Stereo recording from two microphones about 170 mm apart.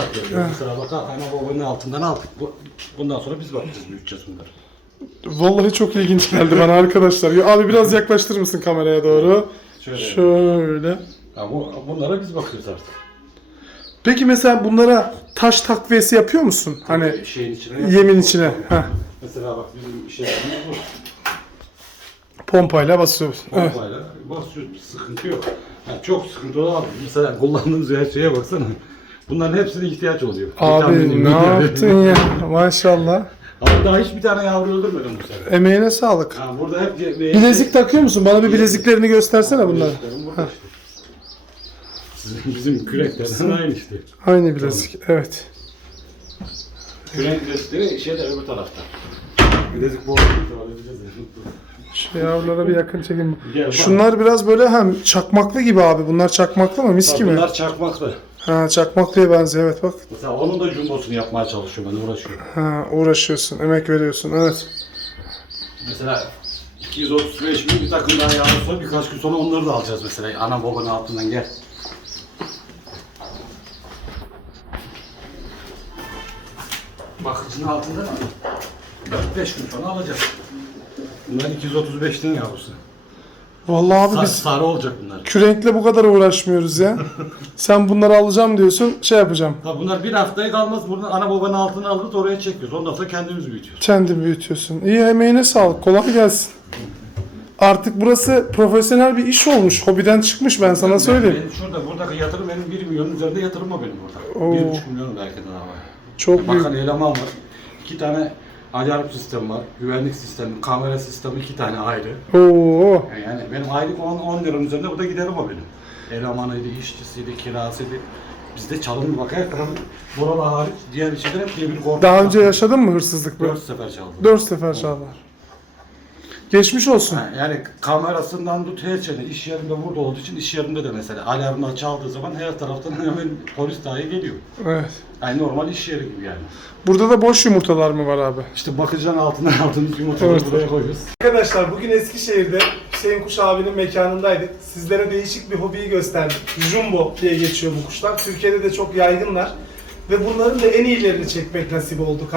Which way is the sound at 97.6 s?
5° right (ahead or behind).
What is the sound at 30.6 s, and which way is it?
Speech, 10° right (ahead or behind).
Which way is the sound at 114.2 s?
15° right (ahead or behind).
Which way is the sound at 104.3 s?
10° right (ahead or behind).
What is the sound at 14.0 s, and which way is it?
Speech, 10° right (ahead or behind).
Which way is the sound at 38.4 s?
15° right (ahead or behind).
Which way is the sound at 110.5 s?
15° right (ahead or behind).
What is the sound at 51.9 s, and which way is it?
Speech, 10° right (ahead or behind).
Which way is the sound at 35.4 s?
5° right (ahead or behind).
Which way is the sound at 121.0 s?
Centre (ahead or behind).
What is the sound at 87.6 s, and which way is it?
Speech, centre (ahead or behind).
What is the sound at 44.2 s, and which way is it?
Speech, 10° right (ahead or behind).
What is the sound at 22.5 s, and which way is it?
Speech, 5° right (ahead or behind).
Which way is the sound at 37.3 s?
35° right (ahead or behind).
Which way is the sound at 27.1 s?
15° left (ahead or behind).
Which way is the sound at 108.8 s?
15° right (ahead or behind).